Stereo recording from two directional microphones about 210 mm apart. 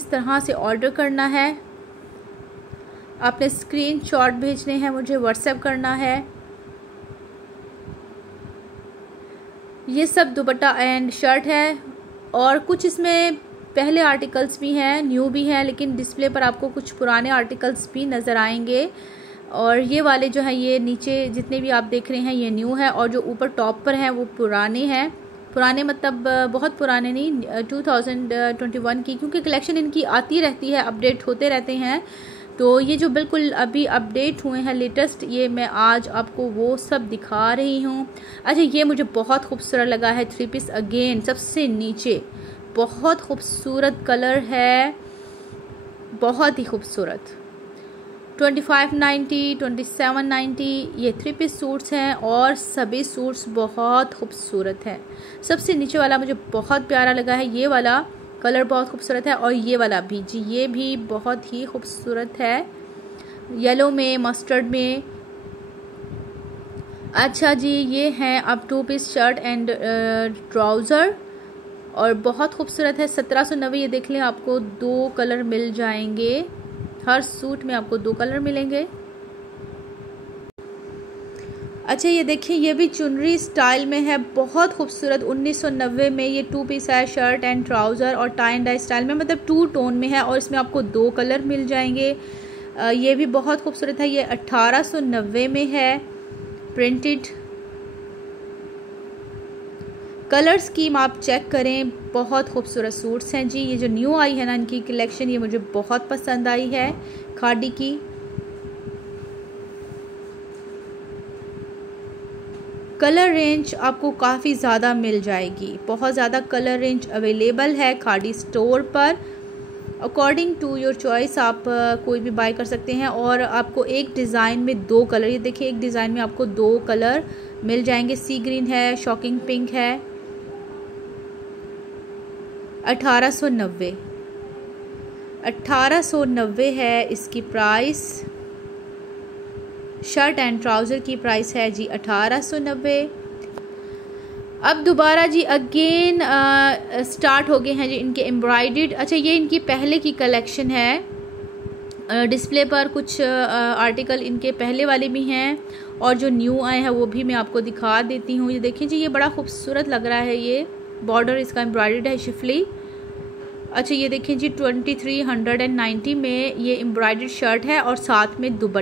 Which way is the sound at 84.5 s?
5° left (ahead or behind).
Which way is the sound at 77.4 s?
Centre (ahead or behind).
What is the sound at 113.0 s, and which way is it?
Speech, 5° left (ahead or behind).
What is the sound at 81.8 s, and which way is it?
A woman's voice, centre (ahead or behind).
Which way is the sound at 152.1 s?
Centre (ahead or behind).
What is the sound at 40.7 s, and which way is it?
A woman's voice, 5° right (ahead or behind).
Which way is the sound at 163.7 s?
Centre (ahead or behind).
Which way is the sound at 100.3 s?
5° left (ahead or behind).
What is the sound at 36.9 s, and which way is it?
A woman's voice, centre (ahead or behind).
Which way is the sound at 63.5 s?
5° right (ahead or behind).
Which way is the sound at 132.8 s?
Centre (ahead or behind).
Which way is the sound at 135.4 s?
Centre (ahead or behind).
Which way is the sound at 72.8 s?
5° right (ahead or behind).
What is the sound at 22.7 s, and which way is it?
A woman's voice, centre (ahead or behind).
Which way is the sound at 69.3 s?
5° right (ahead or behind).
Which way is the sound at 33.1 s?
Centre (ahead or behind).